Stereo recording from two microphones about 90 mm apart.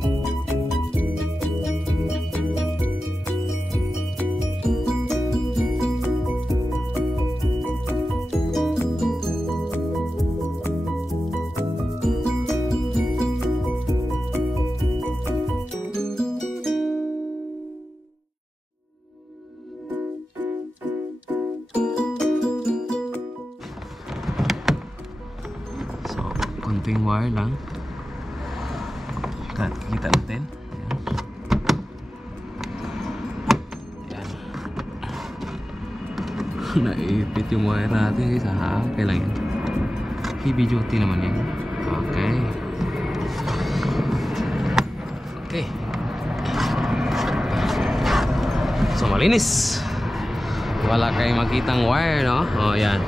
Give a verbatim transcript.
Konting wire lang. Kita, kita natin. Ayan. Ayan. Naipit yung wire natin guys. Ha, okay lang yan. Heavy duty naman yan. Okay. Okay. So malinis. Wala kayong makitang wire, no? O, yan.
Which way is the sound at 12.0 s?
Centre (ahead or behind).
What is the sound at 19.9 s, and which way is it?
Music, 15° right (ahead or behind).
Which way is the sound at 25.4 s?
Centre (ahead or behind).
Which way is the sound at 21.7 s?
5° left (ahead or behind).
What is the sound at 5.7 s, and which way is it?
Music, centre (ahead or behind).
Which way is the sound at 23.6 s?
Centre (ahead or behind).